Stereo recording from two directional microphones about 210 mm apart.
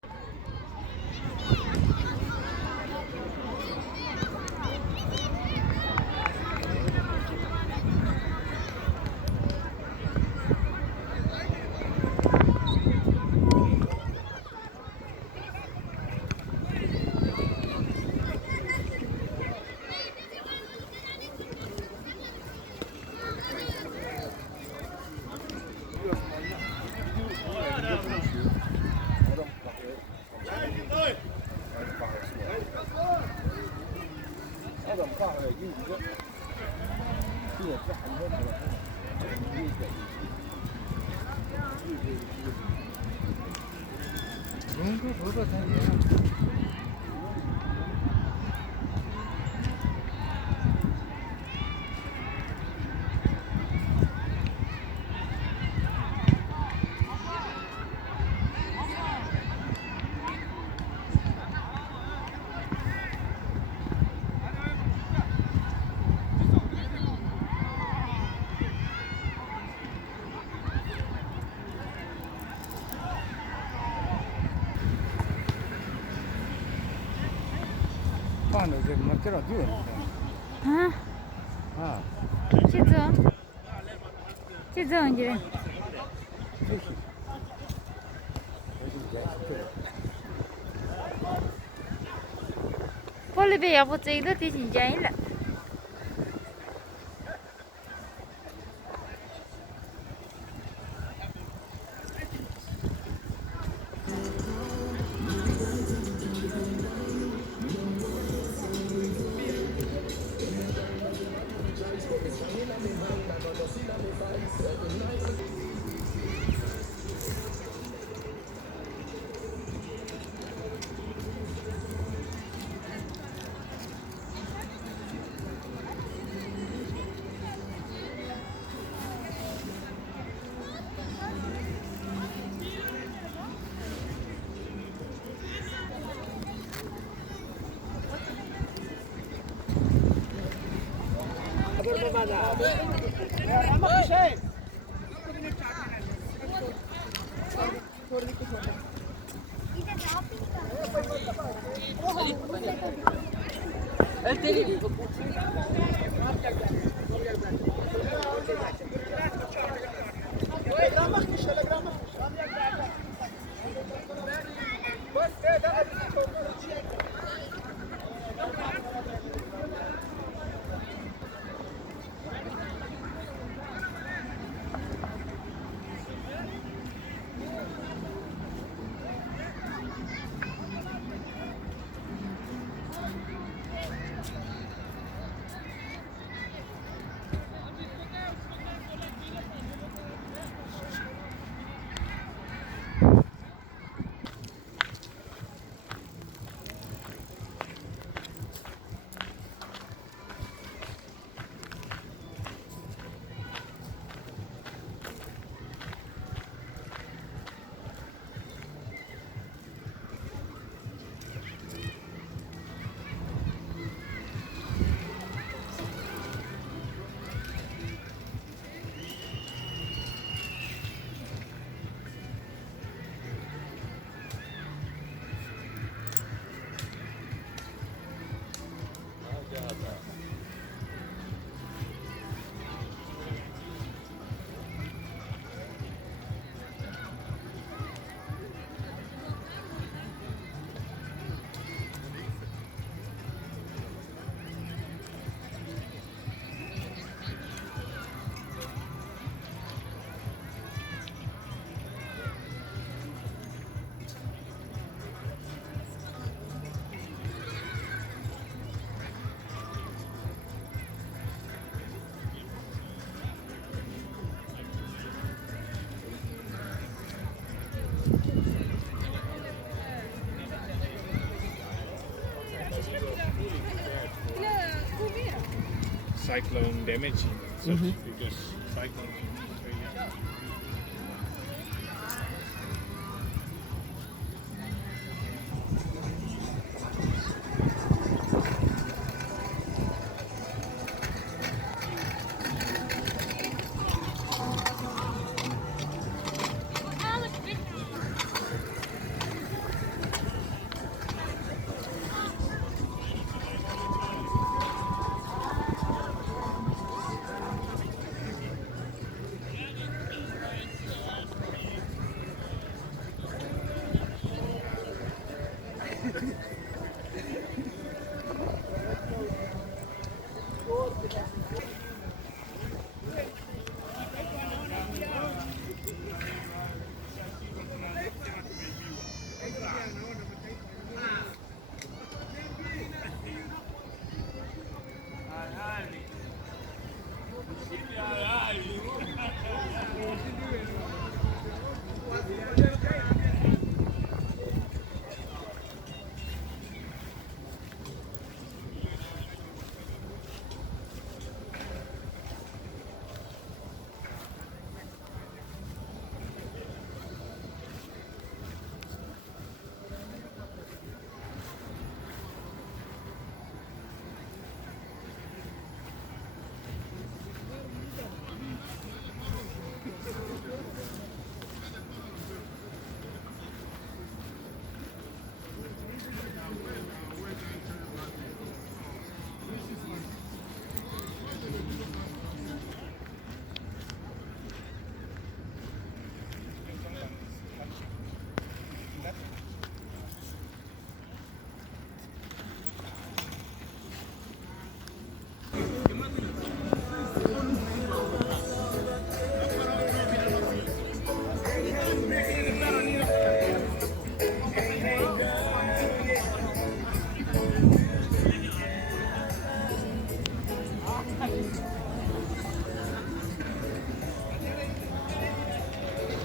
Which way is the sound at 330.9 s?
50° left (ahead or behind).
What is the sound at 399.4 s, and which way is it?
Music, 55° right (ahead or behind).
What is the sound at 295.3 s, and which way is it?
Music, centre (ahead or behind).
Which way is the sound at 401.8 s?
40° left (ahead or behind).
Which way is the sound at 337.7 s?
20° right (ahead or behind).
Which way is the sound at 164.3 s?
55° right (ahead or behind).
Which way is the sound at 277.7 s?
5° left (ahead or behind).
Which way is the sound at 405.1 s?
25° left (ahead or behind).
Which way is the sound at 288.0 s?
50° right (ahead or behind).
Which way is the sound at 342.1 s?
50° right (ahead or behind).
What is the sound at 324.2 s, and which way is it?
Vehicle, 35° left (ahead or behind).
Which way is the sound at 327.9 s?
50° left (ahead or behind).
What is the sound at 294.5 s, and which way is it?
Music, 15° right (ahead or behind).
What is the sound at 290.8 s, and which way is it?
Music, 50° right (ahead or behind).